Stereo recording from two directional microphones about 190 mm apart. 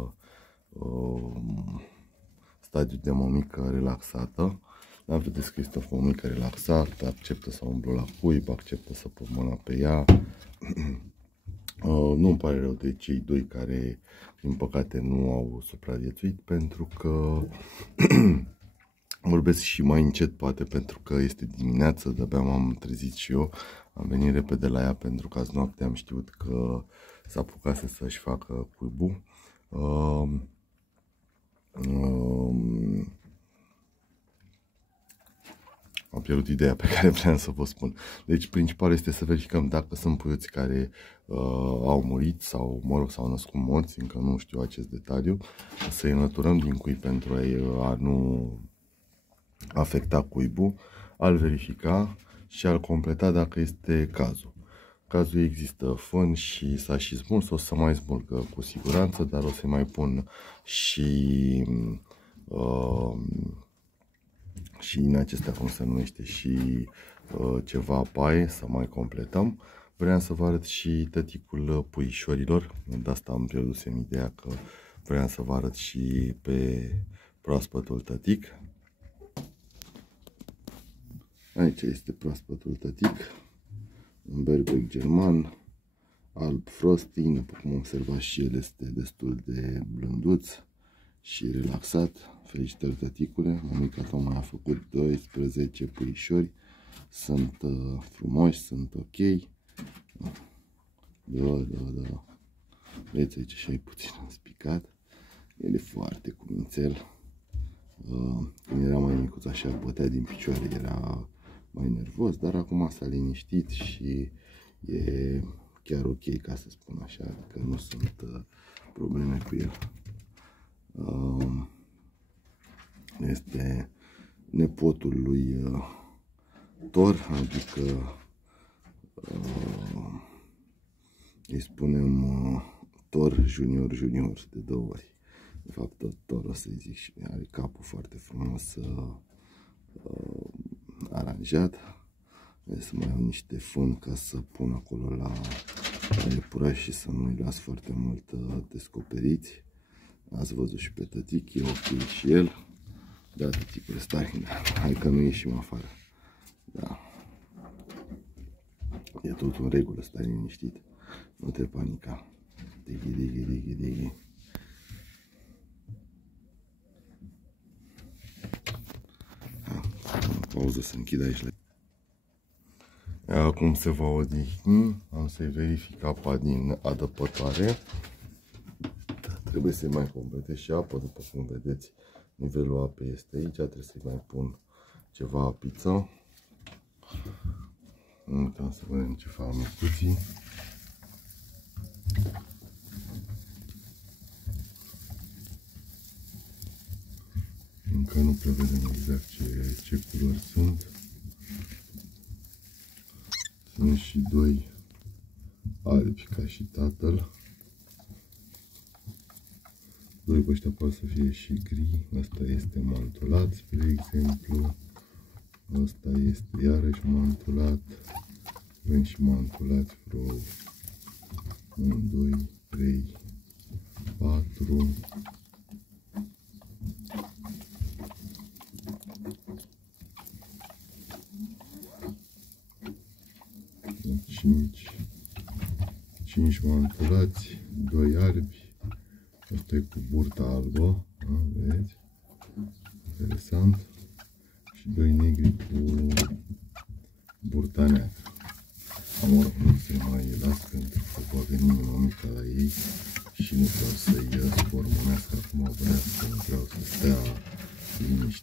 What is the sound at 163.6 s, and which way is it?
Speech, 10° right (ahead or behind).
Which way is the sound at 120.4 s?
15° right (ahead or behind).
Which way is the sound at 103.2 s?
25° right (ahead or behind).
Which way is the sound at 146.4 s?
15° right (ahead or behind).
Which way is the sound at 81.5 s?
15° right (ahead or behind).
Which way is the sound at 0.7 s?
Centre (ahead or behind).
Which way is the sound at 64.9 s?
5° right (ahead or behind).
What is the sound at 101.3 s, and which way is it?
Speech, 25° right (ahead or behind).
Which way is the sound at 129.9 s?
15° right (ahead or behind).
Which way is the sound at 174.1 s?
20° left (ahead or behind).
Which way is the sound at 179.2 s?
15° right (ahead or behind).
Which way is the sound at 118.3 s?
5° right (ahead or behind).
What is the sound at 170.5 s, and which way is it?
Speech, 10° right (ahead or behind).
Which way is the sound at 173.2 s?
10° left (ahead or behind).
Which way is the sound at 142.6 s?
20° right (ahead or behind).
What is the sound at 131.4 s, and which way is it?
Speech, 15° right (ahead or behind).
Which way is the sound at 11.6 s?
10° left (ahead or behind).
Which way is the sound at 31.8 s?
5° left (ahead or behind).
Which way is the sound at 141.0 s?
20° right (ahead or behind).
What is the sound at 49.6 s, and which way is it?
Speech, centre (ahead or behind).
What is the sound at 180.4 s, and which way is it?
Speech, 35° right (ahead or behind).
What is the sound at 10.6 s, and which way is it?
Dog, 15° left (ahead or behind).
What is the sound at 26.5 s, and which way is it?
Speech, centre (ahead or behind).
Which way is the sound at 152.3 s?
10° right (ahead or behind).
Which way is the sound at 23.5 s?
Centre (ahead or behind).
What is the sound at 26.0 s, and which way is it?
Speech, 15° right (ahead or behind).